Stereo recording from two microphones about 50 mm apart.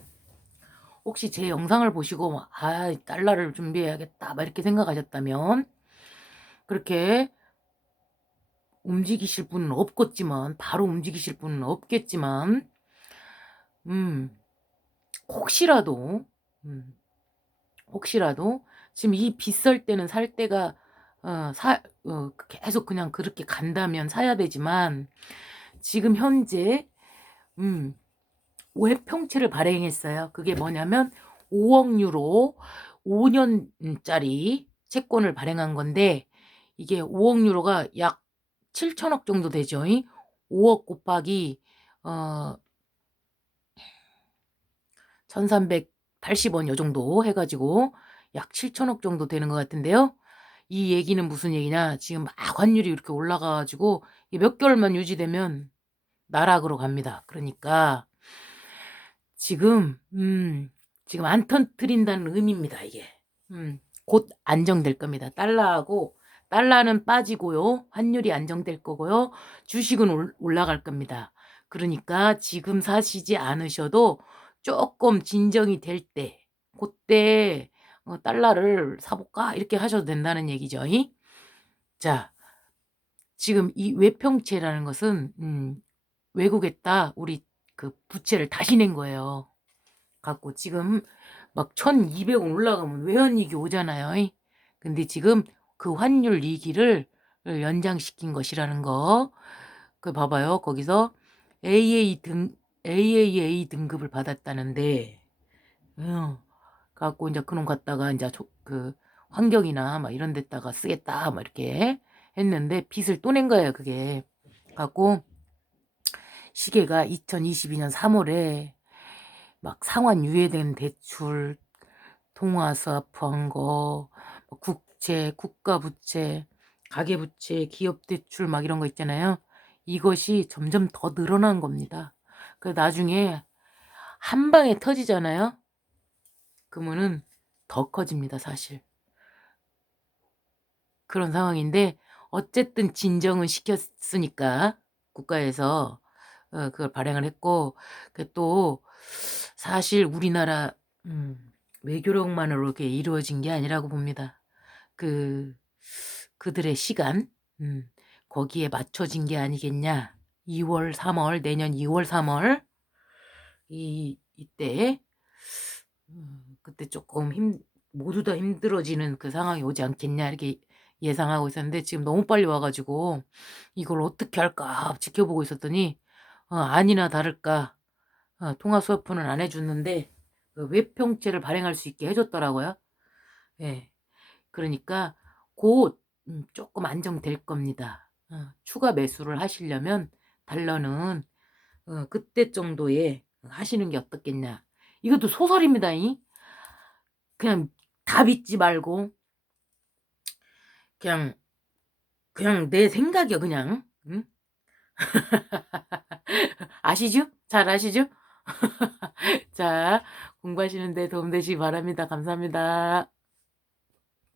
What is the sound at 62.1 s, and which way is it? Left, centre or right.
Speech, centre.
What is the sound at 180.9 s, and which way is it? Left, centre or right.
Speech, right.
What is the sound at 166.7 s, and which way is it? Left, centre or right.
Speech, centre.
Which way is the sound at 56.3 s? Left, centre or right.
Centre.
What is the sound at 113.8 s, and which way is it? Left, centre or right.
Speech, right.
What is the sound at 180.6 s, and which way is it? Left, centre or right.
Speech, centre.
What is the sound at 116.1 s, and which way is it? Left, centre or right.
Speech, right.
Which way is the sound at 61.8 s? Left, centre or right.
Centre.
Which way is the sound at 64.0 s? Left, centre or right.
Centre.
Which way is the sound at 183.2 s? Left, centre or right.
Centre.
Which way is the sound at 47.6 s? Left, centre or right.
Centre.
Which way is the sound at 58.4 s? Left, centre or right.
Right.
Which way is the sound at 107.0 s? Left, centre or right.
Right.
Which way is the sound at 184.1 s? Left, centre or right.
Centre.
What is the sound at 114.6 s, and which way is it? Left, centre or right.
Speech, right.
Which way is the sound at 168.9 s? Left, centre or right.
Centre.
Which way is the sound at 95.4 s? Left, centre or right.
Centre.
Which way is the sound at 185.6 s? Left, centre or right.
Right.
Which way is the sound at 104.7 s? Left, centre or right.
Centre.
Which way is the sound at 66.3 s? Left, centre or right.
Centre.